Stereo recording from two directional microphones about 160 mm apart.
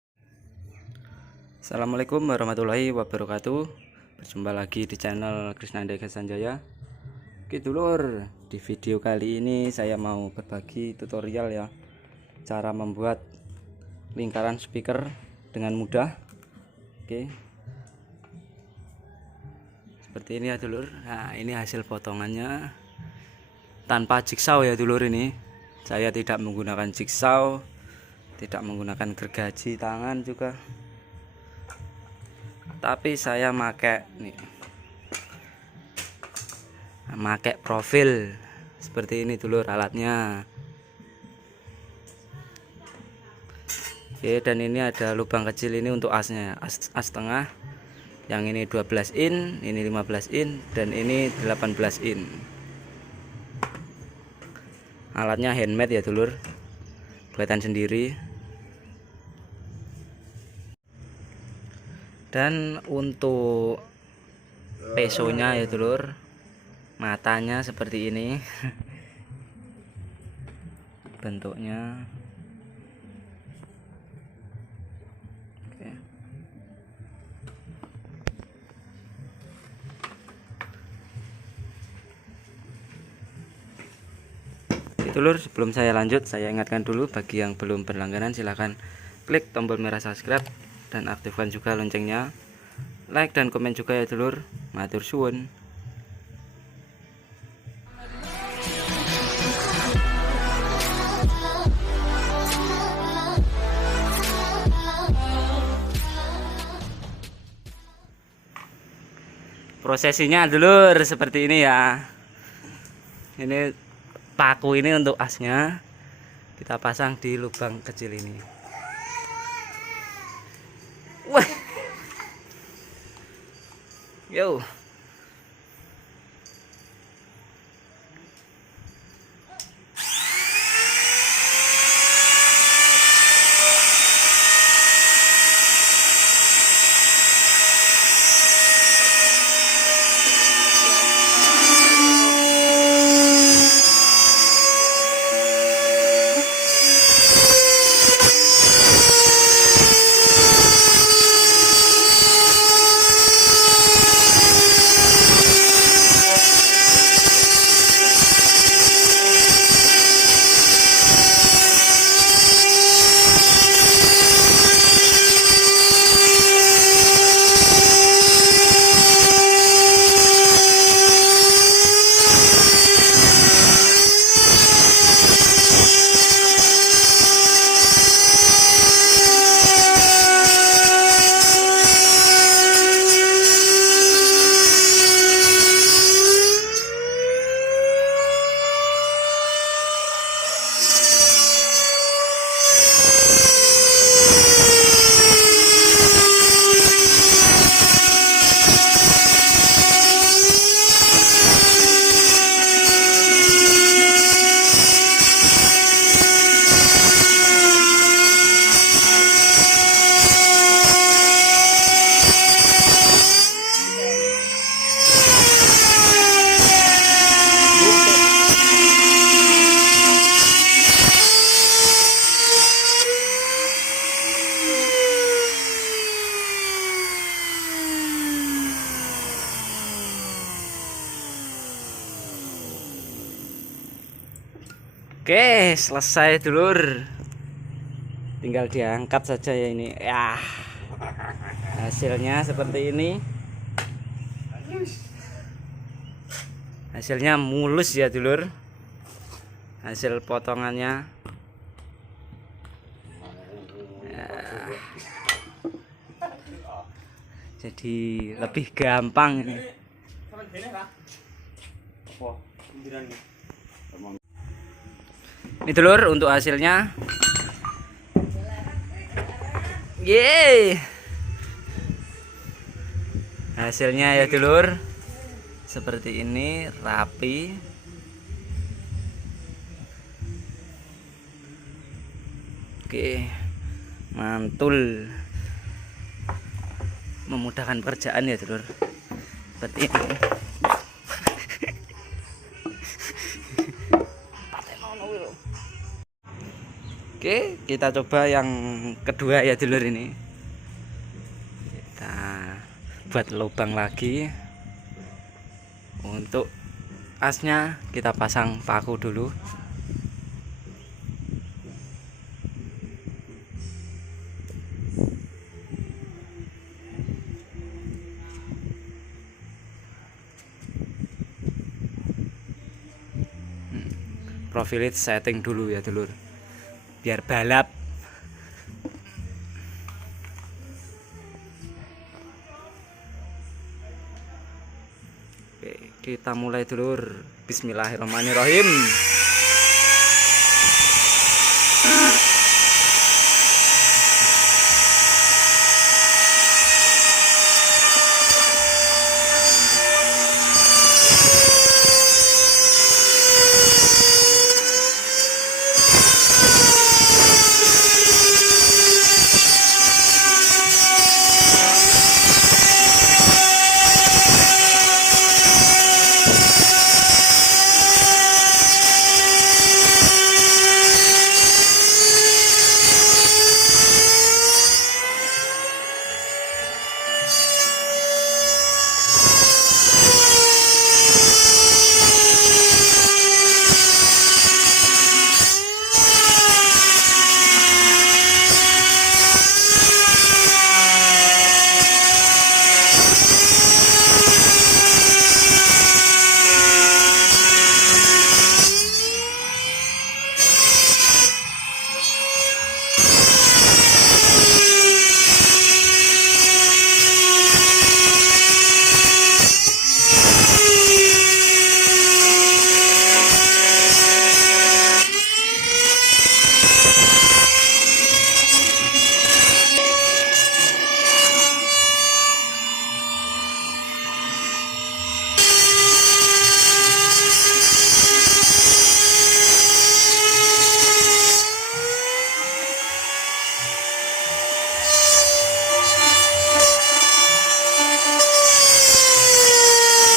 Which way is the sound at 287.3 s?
10° left (ahead or behind).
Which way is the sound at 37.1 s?
5° left (ahead or behind).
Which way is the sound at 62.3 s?
5° left (ahead or behind).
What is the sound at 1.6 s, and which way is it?
Speech, 10° right (ahead or behind).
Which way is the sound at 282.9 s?
5° right (ahead or behind).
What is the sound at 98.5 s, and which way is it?
Music, centre (ahead or behind).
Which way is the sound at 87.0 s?
Centre (ahead or behind).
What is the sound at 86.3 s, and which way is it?
Speech, 15° left (ahead or behind).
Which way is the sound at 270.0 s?
Centre (ahead or behind).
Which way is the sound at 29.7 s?
20° left (ahead or behind).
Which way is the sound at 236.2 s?
5° left (ahead or behind).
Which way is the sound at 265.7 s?
5° left (ahead or behind).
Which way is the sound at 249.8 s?
5° left (ahead or behind).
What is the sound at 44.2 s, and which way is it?
Speech, 5° right (ahead or behind).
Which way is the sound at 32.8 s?
Centre (ahead or behind).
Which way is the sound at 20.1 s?
5° right (ahead or behind).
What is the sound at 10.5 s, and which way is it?
Speech, 15° right (ahead or behind).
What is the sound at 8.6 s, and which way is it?
Speech, 45° right (ahead or behind).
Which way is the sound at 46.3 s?
5° right (ahead or behind).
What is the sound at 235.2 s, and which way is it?
Speech, 10° left (ahead or behind).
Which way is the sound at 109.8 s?
5° right (ahead or behind).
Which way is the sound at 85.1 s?
10° right (ahead or behind).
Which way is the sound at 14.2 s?
5° right (ahead or behind).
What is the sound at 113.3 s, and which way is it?
Speech, 5° right (ahead or behind).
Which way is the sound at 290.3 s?
10° left (ahead or behind).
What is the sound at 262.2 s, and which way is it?
Speech, 50° left (ahead or behind).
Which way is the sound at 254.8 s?
Centre (ahead or behind).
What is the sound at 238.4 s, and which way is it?
Speech, 5° right (ahead or behind).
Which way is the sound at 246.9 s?
Centre (ahead or behind).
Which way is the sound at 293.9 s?
50° left (ahead or behind).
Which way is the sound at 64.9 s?
Centre (ahead or behind).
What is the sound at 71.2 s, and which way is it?
Speech, 5° left (ahead or behind).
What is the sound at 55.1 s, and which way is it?
Speech, centre (ahead or behind).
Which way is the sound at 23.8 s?
15° right (ahead or behind).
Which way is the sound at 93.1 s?
10° right (ahead or behind).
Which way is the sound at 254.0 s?
Centre (ahead or behind).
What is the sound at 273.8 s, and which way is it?
Speech, 10° right (ahead or behind).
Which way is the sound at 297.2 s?
Centre (ahead or behind).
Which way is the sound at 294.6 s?
30° right (ahead or behind).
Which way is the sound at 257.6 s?
Centre (ahead or behind).